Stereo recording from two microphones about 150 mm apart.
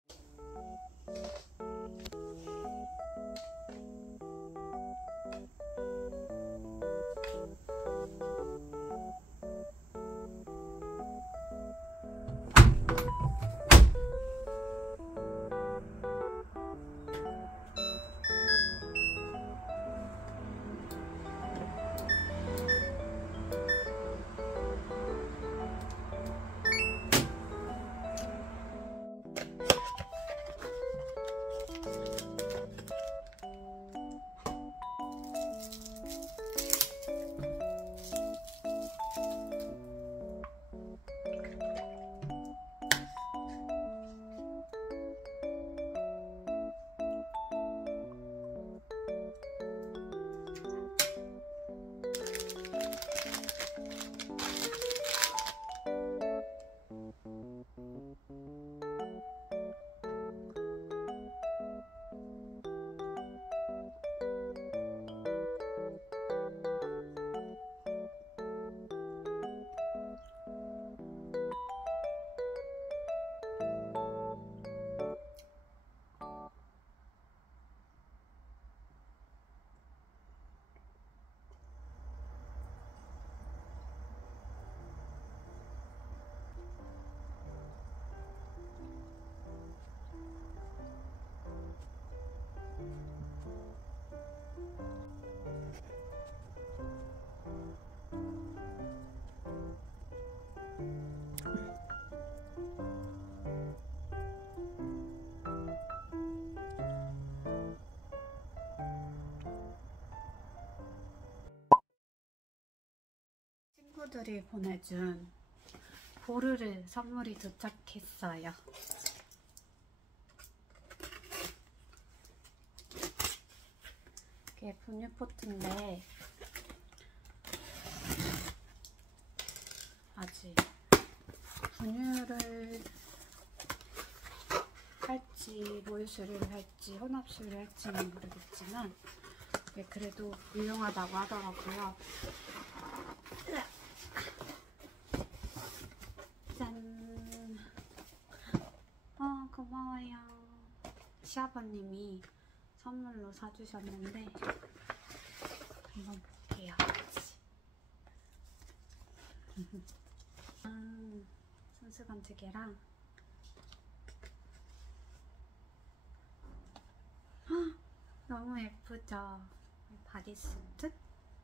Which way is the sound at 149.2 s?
5° right (ahead or behind).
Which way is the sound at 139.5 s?
Centre (ahead or behind).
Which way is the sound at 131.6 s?
5° right (ahead or behind).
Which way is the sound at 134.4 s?
Centre (ahead or behind).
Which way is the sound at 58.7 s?
Centre (ahead or behind).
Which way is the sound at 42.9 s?
Centre (ahead or behind).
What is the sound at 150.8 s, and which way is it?
Speech, 5° right (ahead or behind).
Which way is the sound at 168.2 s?
5° right (ahead or behind).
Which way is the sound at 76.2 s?
Centre (ahead or behind).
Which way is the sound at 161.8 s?
5° right (ahead or behind).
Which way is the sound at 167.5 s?
5° right (ahead or behind).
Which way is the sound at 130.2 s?
5° right (ahead or behind).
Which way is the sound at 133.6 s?
10° left (ahead or behind).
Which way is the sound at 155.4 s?
Centre (ahead or behind).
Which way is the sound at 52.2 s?
10° right (ahead or behind).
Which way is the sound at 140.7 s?
10° right (ahead or behind).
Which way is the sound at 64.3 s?
Centre (ahead or behind).